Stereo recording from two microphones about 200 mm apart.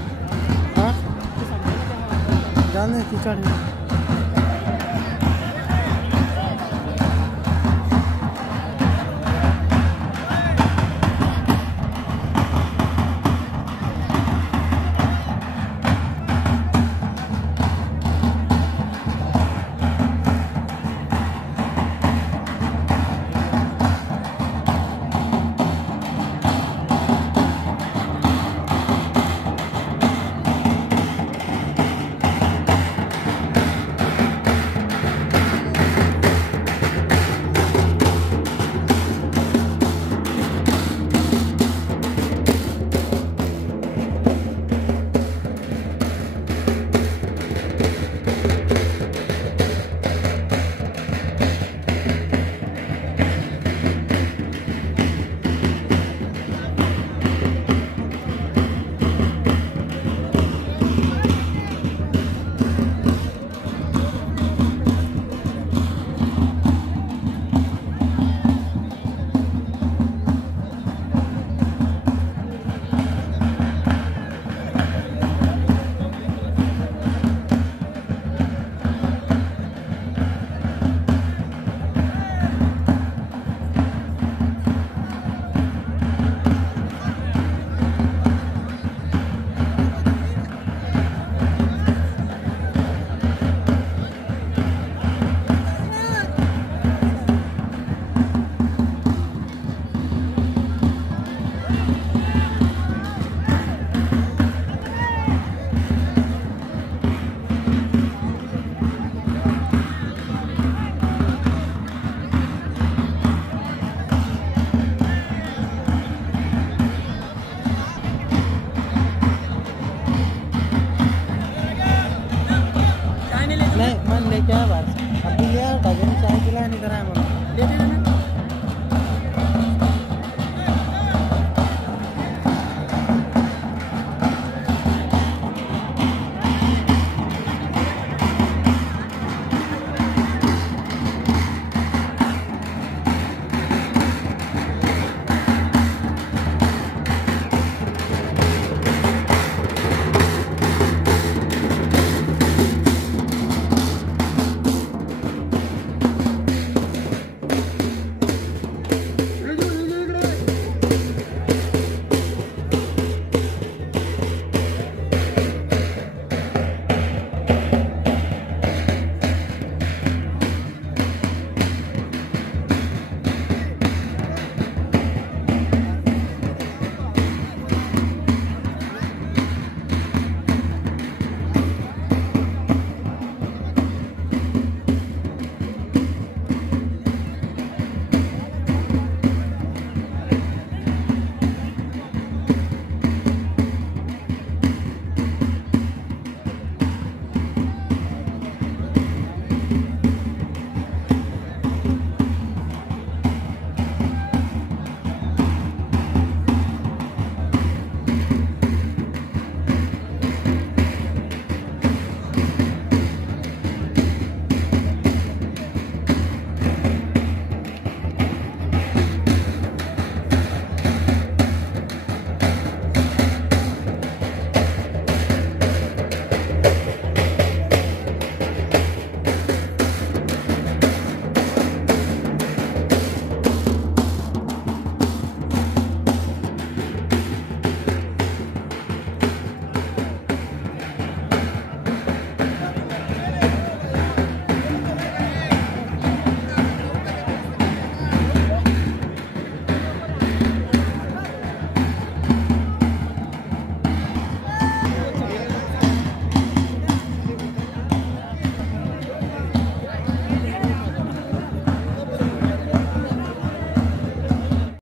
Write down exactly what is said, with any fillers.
हाँ जाने कीचड़ है। क्या बात अभी यार डजन चाय पिला नहीं करा है ले दे ना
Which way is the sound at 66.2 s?
30° right (ahead or behind).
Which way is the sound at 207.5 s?
50° right (ahead or behind).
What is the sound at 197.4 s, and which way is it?
Music, 45° right (ahead or behind).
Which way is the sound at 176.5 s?
50° right (ahead or behind).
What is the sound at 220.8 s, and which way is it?
Music, 55° right (ahead or behind).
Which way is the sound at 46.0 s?
55° right (ahead or behind).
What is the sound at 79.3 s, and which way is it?
Music, centre (ahead or behind).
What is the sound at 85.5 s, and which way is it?
Music, 5° right (ahead or behind).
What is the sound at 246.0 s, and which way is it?
Music, 50° left (ahead or behind).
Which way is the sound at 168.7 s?
50° right (ahead or behind).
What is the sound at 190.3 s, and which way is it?
Music, 50° right (ahead or behind).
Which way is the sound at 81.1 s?
Centre (ahead or behind).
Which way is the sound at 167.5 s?
40° right (ahead or behind).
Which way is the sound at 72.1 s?
15° right (ahead or behind).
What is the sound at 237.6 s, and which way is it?
Music, 45° left (ahead or behind).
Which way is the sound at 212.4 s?
50° right (ahead or behind).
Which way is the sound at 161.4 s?
45° right (ahead or behind).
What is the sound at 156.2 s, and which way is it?
Music, 50° right (ahead or behind).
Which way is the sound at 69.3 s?
20° right (ahead or behind).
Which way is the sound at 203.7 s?
40° right (ahead or behind).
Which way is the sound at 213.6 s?
50° right (ahead or behind).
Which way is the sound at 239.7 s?
45° left (ahead or behind).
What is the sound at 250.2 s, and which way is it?
Music, 55° left (ahead or behind).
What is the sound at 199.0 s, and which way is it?
Music, 40° right (ahead or behind).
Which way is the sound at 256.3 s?
35° left (ahead or behind).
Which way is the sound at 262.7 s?
15° left (ahead or behind).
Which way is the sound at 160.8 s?
35° right (ahead or behind).